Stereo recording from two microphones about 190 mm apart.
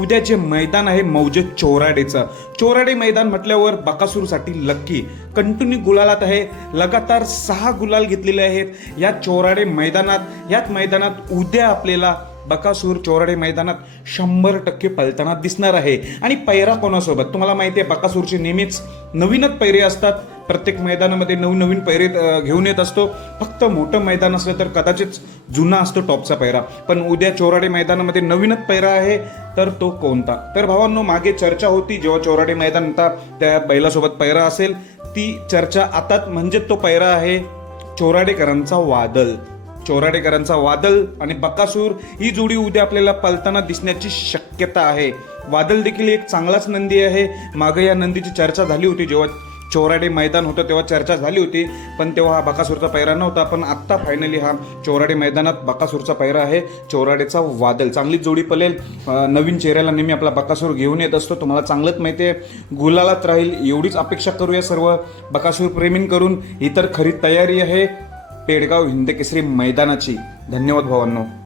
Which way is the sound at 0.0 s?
55° left (ahead or behind).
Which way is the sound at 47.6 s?
55° left (ahead or behind).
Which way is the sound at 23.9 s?
50° left (ahead or behind).